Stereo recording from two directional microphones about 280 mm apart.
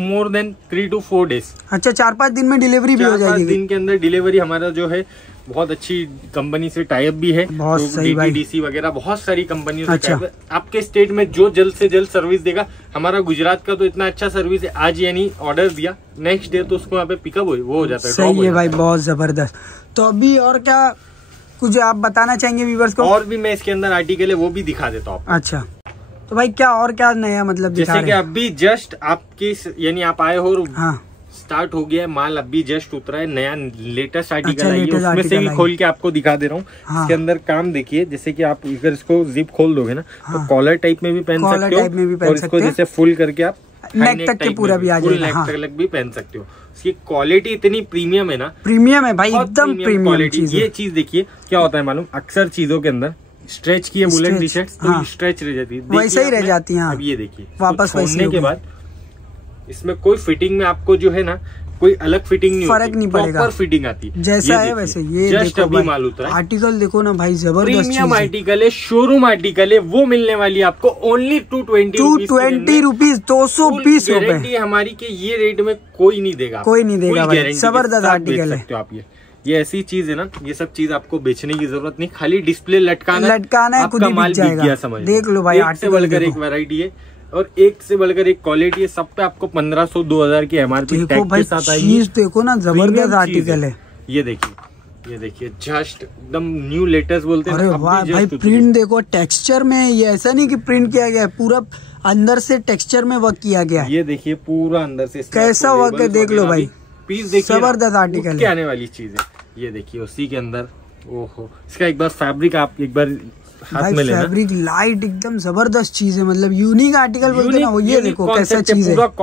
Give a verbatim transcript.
More than three to four days. अच्छा, चार पाँच दिन में डिलीवरी भी हो जाएगी? चार पाँच दिन के अंदर डिलीवरी। हमारा जो है बहुत अच्छी कंपनी से टाइप भी है, बहुत सही भाई, डीसी वगैरह बहुत सारी कंपनियों से अच्छा। टाइप। आपके स्टेट में जो जल्द से जल्द सर्विस देगा। हमारा गुजरात का तो इतना अच्छा सर्विस है, आज यानी ऑर्डर दिया, नेक्स्ट डे तो उसको यहाँ पे पिकअप हो वो हो जाता है। सही है भाई, बहुत जबरदस्त। तो अभी और क्या कुछ आप बताना चाहेंगे व्यूअर्स को? और भी मैं इसके अंदर आर्टिकल है वो भी दिखा देता हूँ। अच्छा, तो भाई क्या और क्या नया मतलब दिखा रहे हैं? जैसे कि अभी जस्ट आपकी यानी आप आए हो, हाँ स्टार्ट हो गया है माल, अभी जस्ट उतरा है, नया लेटेस्ट आर्टिकल आई है, उसमें से भी खोल के आपको दिखा दे रहा हूँ। हाँ। इसके अंदर काम देखिए, जैसे कि आप अगर इसको जिप खोल दोगे ना, हाँ। तो कॉलर टाइप में भी पहन सकते हो, और इसको जैसे फुल करके आप नेक तक के पूरा भी आ जाएगा, नेक तक भी पहन सकते हो। इसकी क्वालिटी इतनी प्रीमियम है ना, प्रीमियम है भाई, एकदम प्रीमियम क्वालिटी। ये चीज देखिए क्या होता है मालूम, अक्सर चीजों के अंदर स्ट्रेच की है वुलन टी शर्ट, तो स्ट्रेच रह जाती है, वैसे ही रह जाती है। अब ये देखिए वापस खोलने के बाद इसमें कोई फिटिंग में आपको जो है ना कोई अलग फिटिंग नहीं, फर्क नहीं पड़ेगा, प्रॉपर फिटिंग आती है जैसा है वैसे। ये जस्ट अभी माल उतरा है, आर्टिकल देखो ना भाई, जबरदस्त प्रीमियम आर्टिकल है, शोरूम आर्टिकल है, वो मिलने वाली है आपको only to twenty two twenty rupees दो सौ बीस रूपए हमारी के। ये रेट में कोई नहीं देगा, कोई नहीं देगा भाई, जबरदस्त आर्टिकल है। आप ये ये ऐसी चीज है ना, ये सब चीज आपको बेचने की जरूरत नहीं, खाली डिस्प्ले लटकाना लटकाना है, आपका माल बिक गया समझ। देख लो भाई, एक से बढ़कर एक वैरायटी है और एक से बढ़कर एक क्वालिटी है, सब पे आपको पंद्रह सौ दो हजार की एमआरपी टैग के साथ आएगी। देखो ना, जबरदस्त आर्टिकल है। ये देखिए, ये देखिए जस्ट एकदम न्यू लेटेस्ट बोलते हैं। अरे वाह भाई, प्रिंट देखो, टेक्सचर में ये ऐसा नहीं कि प्रिंट किया गया है, पूरा अंदर से टेक्सचर में वर्क किया गया है। ये देखिए पूरा अंदर से कैसा वर्क है, देख लो भाई, पीस देखिए, जबरदस्त आर्टिकल है, आने वाली चीज है। ये देखिए उसी के अंदर, ओहो, इसका एक बार फैब्रिक आप एक बार हाथ में लेना, फैब्रिक लाइट एकदम जबरदस्त चीज है, मतलब यूनिक आर्टिकल बोलते हैं ना, वो ये देखो कैसा चीज है।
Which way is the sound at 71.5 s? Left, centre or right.
Centre.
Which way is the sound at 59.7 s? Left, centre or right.
Centre.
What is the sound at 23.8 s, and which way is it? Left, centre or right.
Speech, centre.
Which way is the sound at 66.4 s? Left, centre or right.
Centre.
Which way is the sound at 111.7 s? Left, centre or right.
Centre.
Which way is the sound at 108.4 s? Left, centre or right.
Centre.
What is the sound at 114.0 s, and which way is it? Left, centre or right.
Speech, centre.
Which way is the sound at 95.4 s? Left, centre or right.
Centre.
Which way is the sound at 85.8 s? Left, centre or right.
Centre.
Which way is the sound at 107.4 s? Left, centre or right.
Centre.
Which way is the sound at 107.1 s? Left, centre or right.
Centre.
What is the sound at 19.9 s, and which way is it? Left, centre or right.
Speech, left.